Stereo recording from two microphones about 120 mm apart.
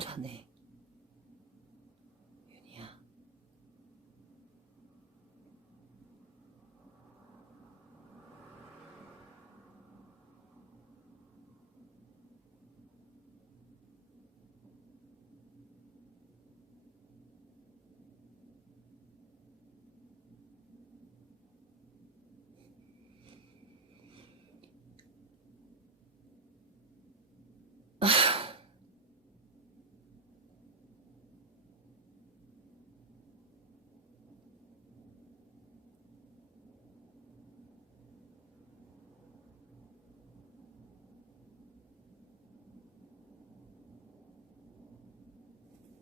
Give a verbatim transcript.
자네, 윤희야.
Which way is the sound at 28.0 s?
50° right (ahead or behind).